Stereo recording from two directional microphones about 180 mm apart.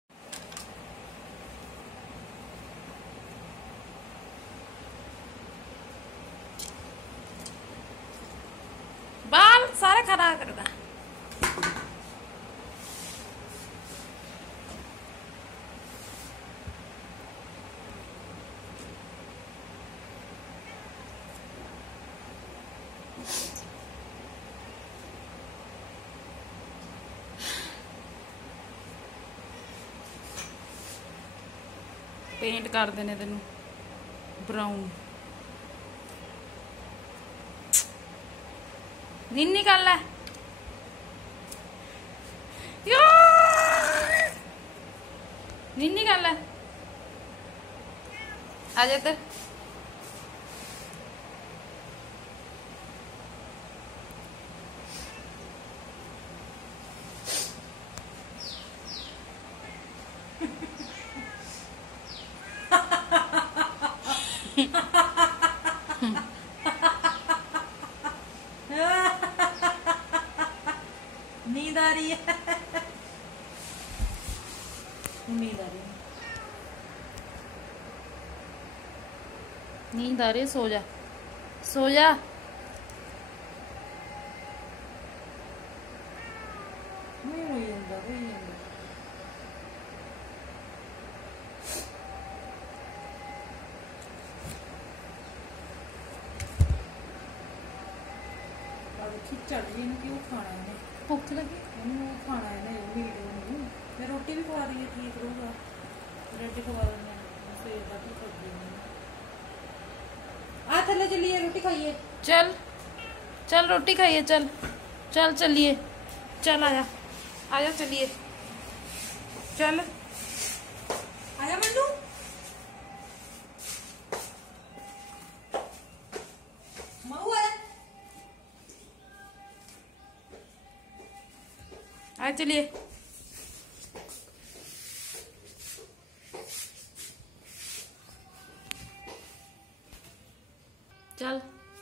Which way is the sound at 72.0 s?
40° left (ahead or behind).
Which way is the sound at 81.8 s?
10° left (ahead or behind).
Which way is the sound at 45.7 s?
5° left (ahead or behind).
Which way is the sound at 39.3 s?
Centre (ahead or behind).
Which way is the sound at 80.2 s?
10° left (ahead or behind).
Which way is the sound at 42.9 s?
Centre (ahead or behind).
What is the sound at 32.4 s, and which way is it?
A woman's voice, centre (ahead or behind).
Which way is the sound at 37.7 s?
Centre (ahead or behind).